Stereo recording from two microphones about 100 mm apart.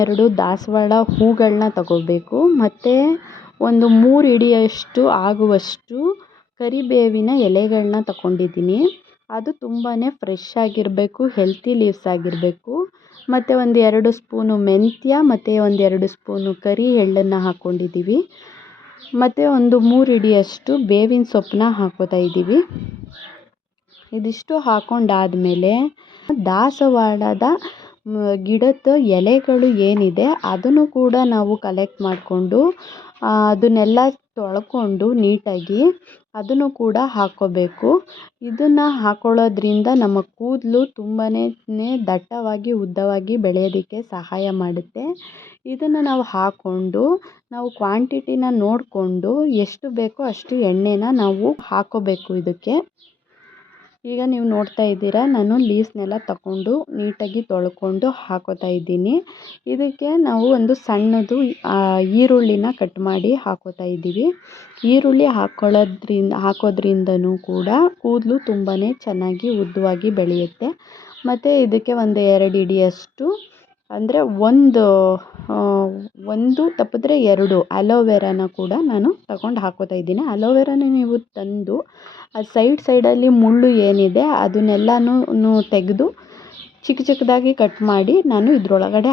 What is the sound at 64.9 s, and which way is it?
Speech, 50° left (ahead or behind).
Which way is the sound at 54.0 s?
30° left (ahead or behind).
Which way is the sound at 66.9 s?
50° left (ahead or behind).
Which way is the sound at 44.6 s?
35° left (ahead or behind).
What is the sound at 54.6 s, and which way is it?
Speech, 40° left (ahead or behind).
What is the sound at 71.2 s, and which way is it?
A woman's voice, 35° left (ahead or behind).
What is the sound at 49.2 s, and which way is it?
Speech, 30° left (ahead or behind).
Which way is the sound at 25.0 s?
60° left (ahead or behind).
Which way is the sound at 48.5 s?
10° left (ahead or behind).